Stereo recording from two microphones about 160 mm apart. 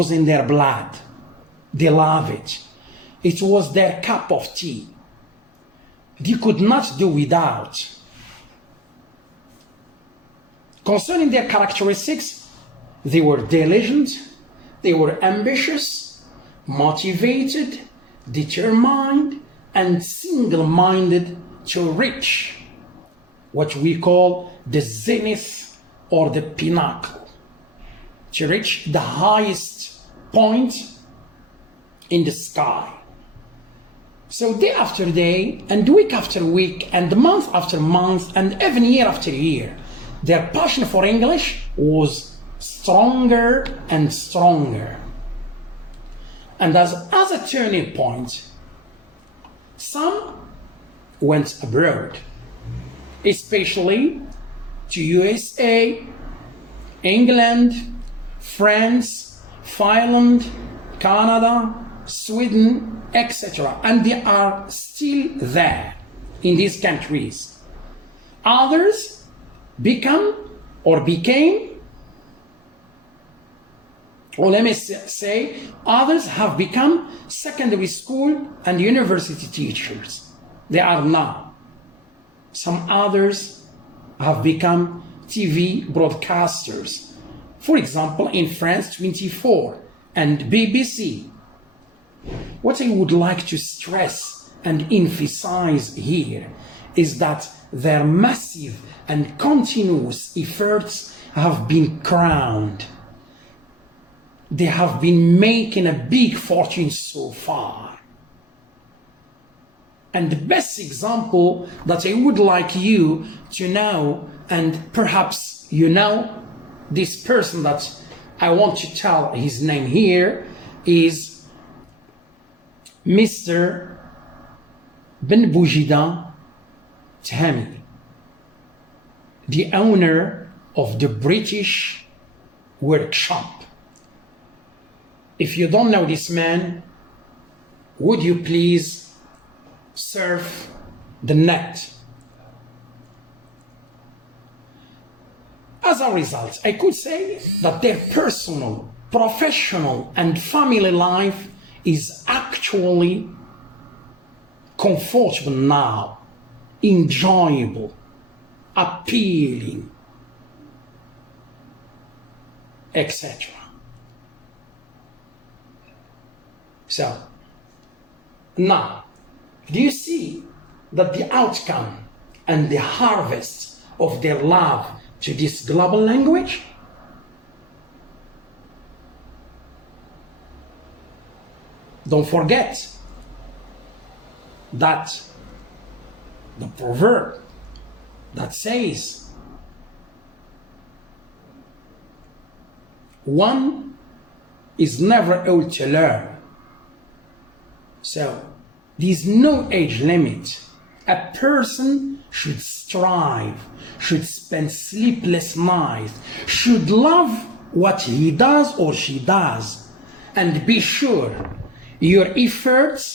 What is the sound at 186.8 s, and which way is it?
Speech, 60° right (ahead or behind).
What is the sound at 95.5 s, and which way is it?
Speech, 80° right.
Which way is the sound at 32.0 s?
60° right (ahead or behind).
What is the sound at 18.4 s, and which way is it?
Speech, 70° right (ahead or behind).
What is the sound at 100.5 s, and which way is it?
Speech, 65° right (ahead or behind).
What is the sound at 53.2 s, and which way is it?
A woman's voice, 65° right (ahead or behind).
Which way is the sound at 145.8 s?
65° right (ahead or behind).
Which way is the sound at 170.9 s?
65° right (ahead or behind).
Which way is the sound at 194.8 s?
65° right (ahead or behind).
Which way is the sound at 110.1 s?
60° right (ahead or behind).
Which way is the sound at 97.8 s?
70° right (ahead or behind).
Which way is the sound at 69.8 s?
65° right (ahead or behind).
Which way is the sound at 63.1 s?
65° right (ahead or behind).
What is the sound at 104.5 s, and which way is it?
Speech, 55° right (ahead or behind).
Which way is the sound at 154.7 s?
65° right (ahead or behind).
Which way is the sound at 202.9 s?
65° right (ahead or behind).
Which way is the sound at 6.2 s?
60° right (ahead or behind).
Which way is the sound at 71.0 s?
65° right (ahead or behind).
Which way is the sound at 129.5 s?
60° right (ahead or behind).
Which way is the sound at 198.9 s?
60° right (ahead or behind).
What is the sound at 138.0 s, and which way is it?
Speech, 70° right (ahead or behind).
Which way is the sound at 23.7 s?
60° right (ahead or behind).